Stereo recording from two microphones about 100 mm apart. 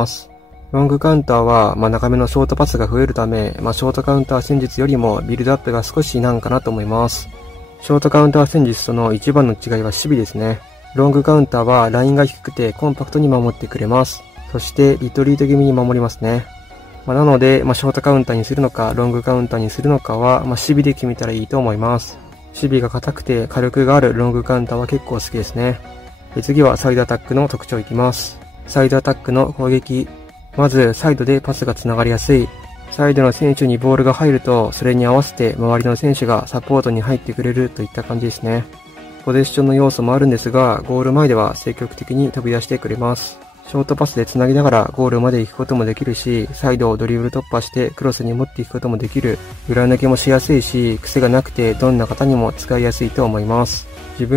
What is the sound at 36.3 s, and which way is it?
Speech, 20° left (ahead or behind).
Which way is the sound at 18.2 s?
25° left (ahead or behind).